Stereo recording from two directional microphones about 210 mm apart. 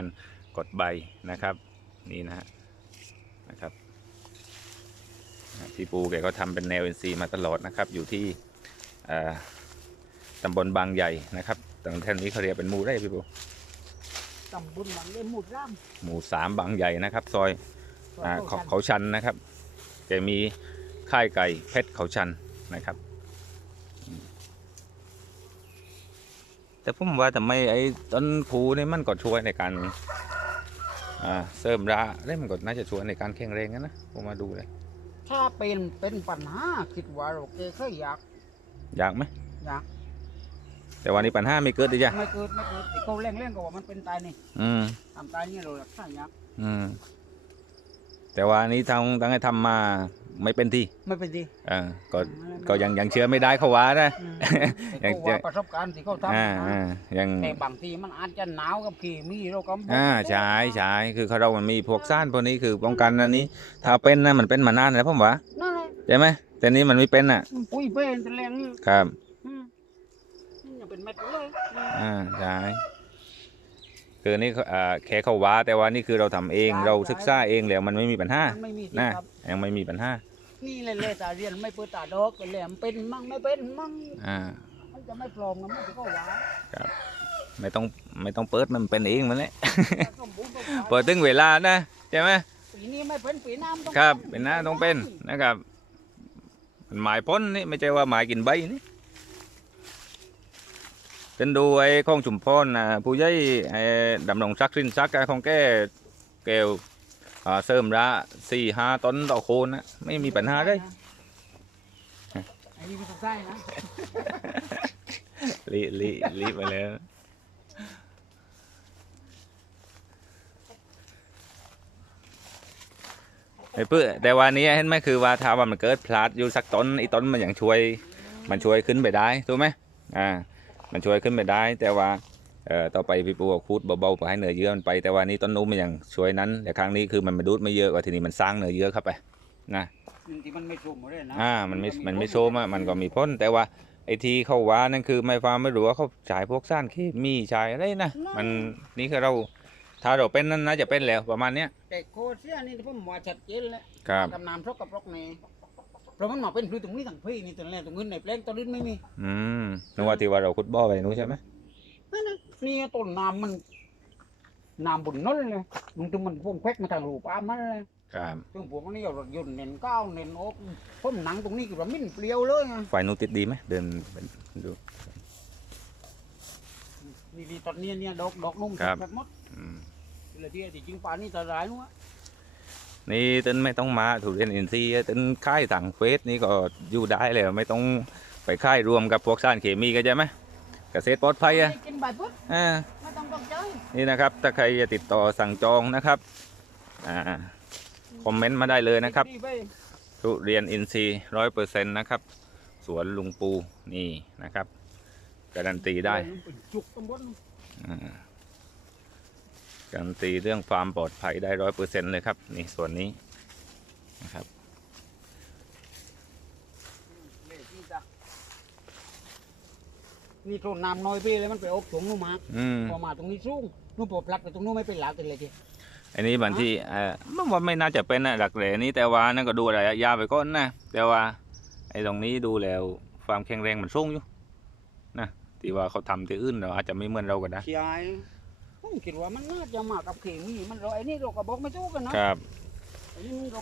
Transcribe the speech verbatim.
กดใบนะครับนี่นะฮะนะครับพี่ปูแกก็ทำเป็นแนว เอ็น ซี มาตลอดนะครับอยู่ที่ตำบลบางใหญ่นะครับตรงแท่นนี้เขาเรียกเป็นหมู่ได้พี่ปูตำบลบางใหญ่หมู่สามหมู่สามบางใหญ่นะครับซอยเขาชันนะครับแกมีค่ายไก่เพชรเขาชันนะครับแต่ผมว่าทำไมไอ้ต้นผูนี่มันก็ช่วยในการเสริมระได้มันก็น่าจะช่วยในการแข็งแรงนะผมมาดูเลยถ้าเป็นเป็นปัญหาคิดว่าโอเคเคยอยากอยากไหมอยากแต่วันนี้ปัญหาไม่เกิดดิจ้ะไม่เกิดไม่เกิดเขาเร่งเร่งก็ว่ามันเป็นตายนี่อืมทำตายนี่เราอยากใช่อยากอืมแต่ว่านี้ทางตั้งให้ทำมาไม่เป็นที่ไม่เป็นที่อ่าก็ก็ยังยังเชื่อไม่ได้เขาว่านะยังประสบการณ์ที่เขาทำอ่ายังแต่บางทีมันอาจจะหนาวกับขี่มีโรคกำเริบอ่าใช่ใช่คือเขาเรามันมีพวกซ่านพวกนี้คือป้องกันอันนี้ถ้าเป็นนะมันเป็นมานานแล้วผมว่าใช่ไหมแต่นี้มันไม่เป็นอ่ะปุ้ยเป็นแต่แรงครับยังเป็นเม็ดเลยอ่าใช่คือนี่แค่เขาว่าแต่ว่านี่คือเราทำเองเราศึกษาเองแล้วมันไม่มีปัญหานะยังไม่มีปัญหานี่เลยเลยตาเรียนไม่เปิดตาดอกเลยมันเป็นมั่งไม่เป็นมั่งอ่ามันจะไม่ปลอมกันมันจะเข้าว่าครับไม่ต้องไม่ต้องเปิดมันเป็นเองมันเลยเปิดถึงเวลานะใช่ไหมปีนี้ไม่เป็นปีน้ำต้องครับปีหน้าต้องเป็นนะครับหมายพ้นนี่ไม่ใช่ว่าหมายกินใบนี่เป็นดูไอ้ของชุมพรนะผู้ใหญ่ไอ้ดำรงซักสิ้นซักของแกเกลเสริมละสี่ห้าต้นต่อโคนนะไม่มีปัญหาเลยไอ้นี่ไม่ต้องใช่นะรีรีรีไปแล้วไอ้เพื่อแต่วันนี้เห็นไหมคือว่าถ้าว่ามันเกิดพลาดอยู่สักต้นไอ้ต้นมันยังช่วยมันช่วยขึ้นไปได้ถูกไหมอ่ามันช่วยขึ้นไปได้แต่ว่าเอ่อต่อไปพี่ปูคูดเบาๆไปให้เนื้อเยื่อมันไปแต่ว่านี้ต้นนู้นมันยังช่วยนั้นแต่ครั้งนี้คือมันมาดูดไม่เยอะกว่าทีนี้มันสร้างเนื้อเยื่อเข้าไปนะที่มันไม่โชมเลยนะอ่ามันไม่มันไม่โชมอ่ะมันก็มีพ้นแต่ว่าไอ้ที่เขาว่านั่นคือไม่ฟังไม่รู้ว่าเขาฉายพวกสารเคมีฉายอะไรนะมันนี่คือเราถ้าเราเป็นนั้นน่าจะเป็นแล้วประมาณเนี้ยแต่โคเซียนี่ผมว่าชัดเจนเลยครับกำน้ำชกกับรกเนยเพราะมันมาเป็นคือตรงนี้ต่างพี่นี่ตรงนี้ตรงนี้ในแปลงต้นนี้ไม่มีอืมนึกว่าที่ว่าเราขุดบ่อไปนู้นใช่ไหมนี่ต้นน้ำมันน้ำบุญนั่นเลยมึงถึงมันพุ่งแควกมาทางรูป้ามันเลยครับตรงพวกนี้เราหยุ่นเน้นก้าวเน้นโอ๊กเพราะหนังตรงนี้คือแบบมิ้นเปรี้ยวเลยไฟนู้นติดดีไหมเดินดูนี่ดีตอนนี้เนี่ยดอกดอกนุ่มแบบมดเลยที่จริงป่านี่จะร้ายนู้นนี่ตึ้นไม่ต้องมาถูกเรียนอินทรีย์ตึ้นค่ายต่างเฟสนี่ก็อยู่ได้เลยไม่ต้องไปค่ายรวมกับพวกสารเคมีกันใช่ไหมเกษตรปลอดภัยอ่ะอ่าไม่ต้องตกใจนี่นะครับถ้าใครจะติดต่อสั่งจองนะครับอ่าคอมเมนต์มาได้เลยนะครับทุเรียนอินทรีย์ร้อยเปอร์เซ็นต์นะครับสวนลุงปูนี่นะครับการันตีได้การันตีเรื่องความปลอดภัยได้ร้อยเปอร์เซ็นต์เลยครับนี่ส่วนนี้นะครับนี่โซนน้ำน้อยไปเลยมันไปอบถุงนู้นมาพอมาตรงนี้สูงนู้นปลดพลัดไปตรงนู้นไม่เป็นหลักเลยทีอันนี้บางที่เออมันว่าไม่น่าจะเป็นหลักเลยนี้แต่ว่านั่นก็ดูระยะยาวไปก่อนนะแต่ว่าไอ้ตรงนี้ดูแล้วความแข็งแรงมันสูงอยู่นะที่ว่าเขาทำที่อื่นเราอาจจะไม่เหมือนเราก็ได้ใช่ผมคิดว่ามันน่าจะมากับเคมีมันเราไอ้นี่เราก็บอกไม่ถูกกันนะครับ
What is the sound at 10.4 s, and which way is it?
Speech, 5° right (ahead or behind).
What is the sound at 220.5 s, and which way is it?
Speech, 10° right (ahead or behind).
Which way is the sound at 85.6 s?
45° left (ahead or behind).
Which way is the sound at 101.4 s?
10° right (ahead or behind).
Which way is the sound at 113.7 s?
Centre (ahead or behind).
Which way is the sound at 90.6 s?
Centre (ahead or behind).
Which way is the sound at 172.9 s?
10° right (ahead or behind).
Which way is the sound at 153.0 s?
30° left (ahead or behind).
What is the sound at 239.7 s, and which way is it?
Speech, 20° right (ahead or behind).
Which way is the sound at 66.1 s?
15° right (ahead or behind).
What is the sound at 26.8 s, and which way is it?
Speech, 15° right (ahead or behind).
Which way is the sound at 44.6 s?
15° right (ahead or behind).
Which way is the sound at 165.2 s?
15° left (ahead or behind).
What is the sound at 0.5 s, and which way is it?
Speech, 5° right (ahead or behind).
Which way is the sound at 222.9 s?
20° right (ahead or behind).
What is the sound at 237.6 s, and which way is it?
Speech, 40° right (ahead or behind).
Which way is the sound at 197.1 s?
10° right (ahead or behind).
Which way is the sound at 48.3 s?
15° right (ahead or behind).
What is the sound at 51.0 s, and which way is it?
Speech, 15° left (ahead or behind).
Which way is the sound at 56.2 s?
10° right (ahead or behind).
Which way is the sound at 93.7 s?
Centre (ahead or behind).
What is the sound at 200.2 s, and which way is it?
Speech, 10° right (ahead or behind).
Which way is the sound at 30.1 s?
10° left (ahead or behind).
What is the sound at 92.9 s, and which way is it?
Speech, 20° right (ahead or behind).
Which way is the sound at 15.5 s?
Centre (ahead or behind).